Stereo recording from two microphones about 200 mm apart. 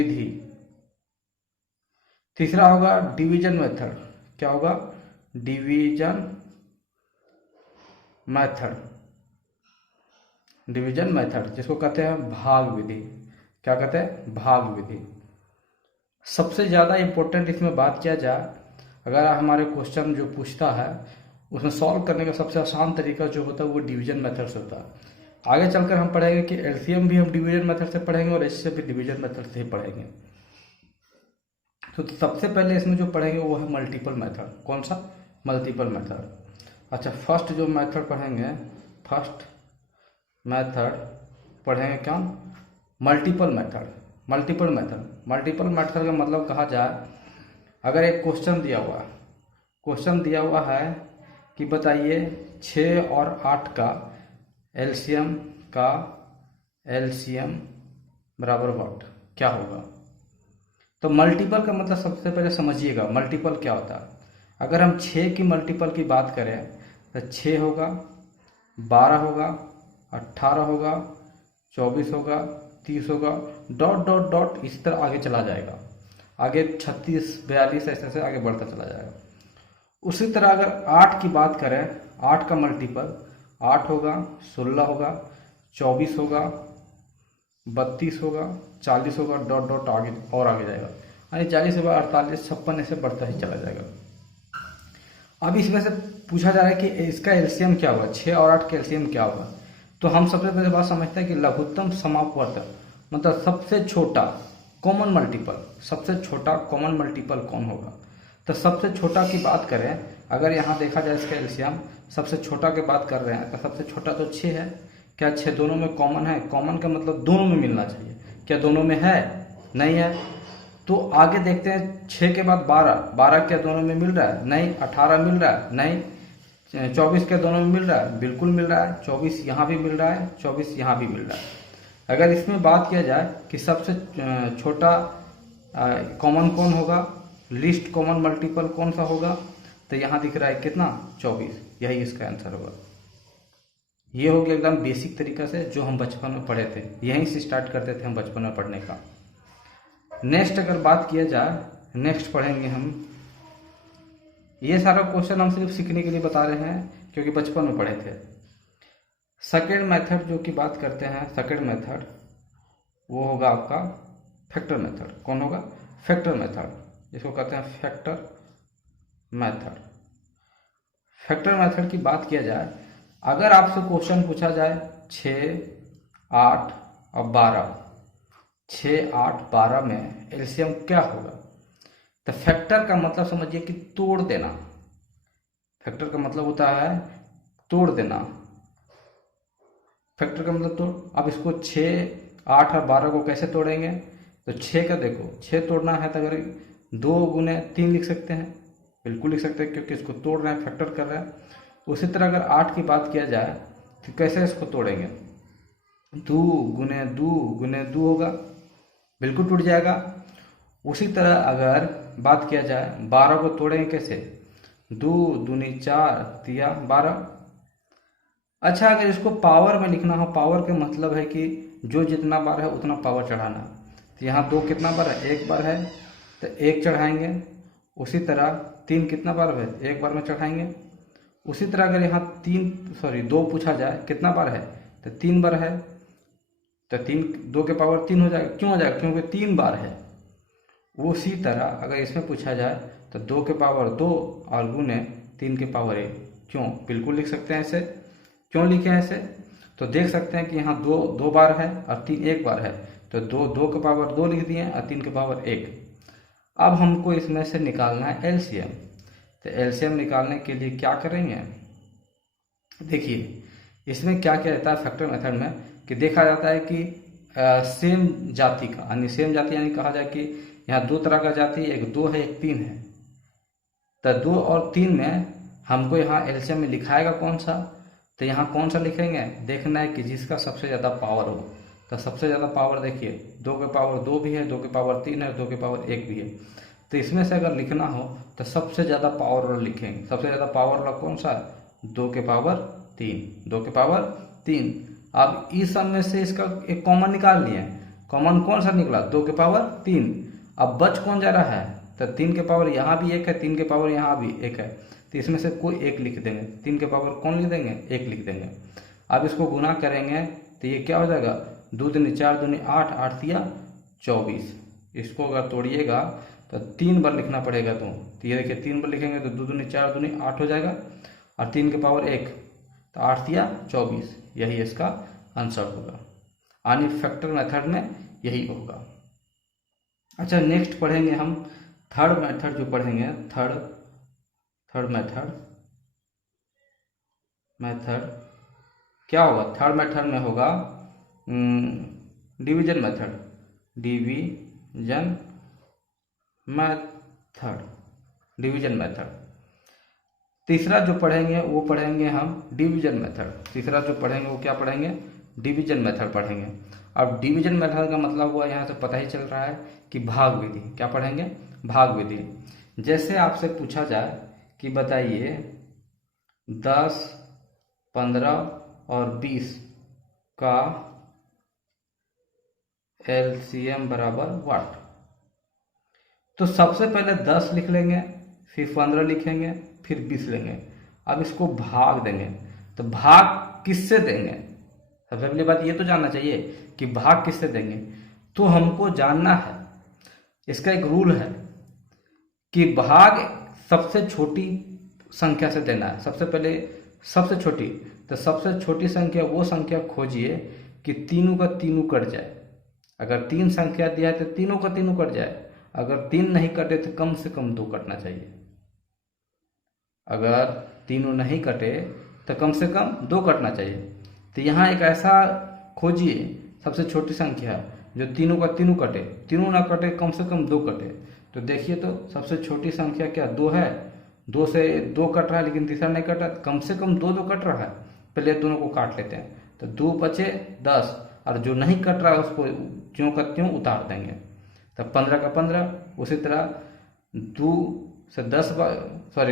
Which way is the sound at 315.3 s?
50° left (ahead or behind).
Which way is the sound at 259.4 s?
45° left (ahead or behind).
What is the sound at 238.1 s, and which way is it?
Speech, 50° left (ahead or behind).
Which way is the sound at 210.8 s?
45° left (ahead or behind).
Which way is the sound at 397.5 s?
50° left (ahead or behind).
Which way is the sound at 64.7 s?
50° left (ahead or behind).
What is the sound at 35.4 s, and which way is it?
A man's voice, 50° left (ahead or behind).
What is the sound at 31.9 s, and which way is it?
A man's voice, 45° left (ahead or behind).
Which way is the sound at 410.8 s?
50° left (ahead or behind).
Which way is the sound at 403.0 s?
50° left (ahead or behind).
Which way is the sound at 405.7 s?
50° left (ahead or behind).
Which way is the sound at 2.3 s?
50° left (ahead or behind).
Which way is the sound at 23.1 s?
50° left (ahead or behind).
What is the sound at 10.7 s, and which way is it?
A man's voice, 50° left (ahead or behind).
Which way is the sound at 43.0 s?
50° left (ahead or behind).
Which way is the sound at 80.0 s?
45° left (ahead or behind).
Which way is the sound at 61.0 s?
50° left (ahead or behind).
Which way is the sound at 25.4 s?
50° left (ahead or behind).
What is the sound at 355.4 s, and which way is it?
A man's voice, 50° left (ahead or behind).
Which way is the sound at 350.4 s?
50° left (ahead or behind).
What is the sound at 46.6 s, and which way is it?
Speech, 50° left (ahead or behind).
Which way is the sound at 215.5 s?
50° left (ahead or behind).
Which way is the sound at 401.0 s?
50° left (ahead or behind).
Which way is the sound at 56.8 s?
50° left (ahead or behind).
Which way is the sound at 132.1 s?
50° left (ahead or behind).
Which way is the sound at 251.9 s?
50° left (ahead or behind).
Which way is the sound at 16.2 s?
50° left (ahead or behind).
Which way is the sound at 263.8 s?
50° left (ahead or behind).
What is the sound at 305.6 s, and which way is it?
A man's voice, 50° left (ahead or behind).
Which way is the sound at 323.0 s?
50° left (ahead or behind).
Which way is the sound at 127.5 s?
50° left (ahead or behind).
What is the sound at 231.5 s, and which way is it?
Speech, 50° left (ahead or behind).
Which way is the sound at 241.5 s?
50° left (ahead or behind).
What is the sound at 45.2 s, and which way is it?
A man's voice, 50° left (ahead or behind).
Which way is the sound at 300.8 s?
50° left (ahead or behind).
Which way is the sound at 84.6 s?
45° left (ahead or behind).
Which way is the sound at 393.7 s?
50° left (ahead or behind).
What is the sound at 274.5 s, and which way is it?
A man's voice, 50° left (ahead or behind).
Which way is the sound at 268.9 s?
50° left (ahead or behind).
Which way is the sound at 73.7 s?
50° left (ahead or behind).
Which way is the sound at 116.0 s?
50° left (ahead or behind).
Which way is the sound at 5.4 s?
50° left (ahead or behind).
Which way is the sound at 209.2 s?
50° left (ahead or behind).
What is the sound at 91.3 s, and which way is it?
A man's voice, 50° left (ahead or behind).